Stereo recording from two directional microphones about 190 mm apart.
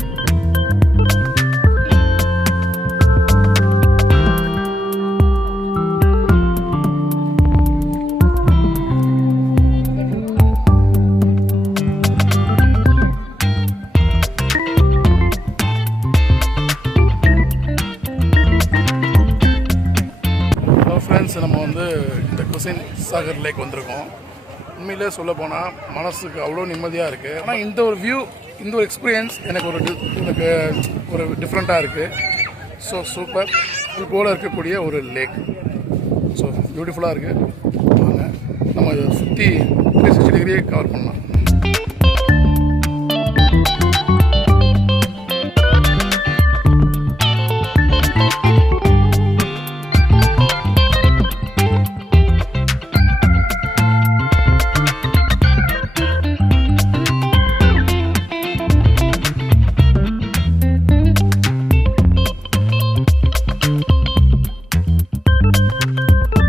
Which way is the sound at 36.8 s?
Centre (ahead or behind).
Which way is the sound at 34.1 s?
5° left (ahead or behind).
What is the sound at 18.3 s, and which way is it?
Music, centre (ahead or behind).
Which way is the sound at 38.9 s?
5° left (ahead or behind).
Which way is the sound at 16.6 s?
Centre (ahead or behind).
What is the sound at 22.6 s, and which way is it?
Speech, centre (ahead or behind).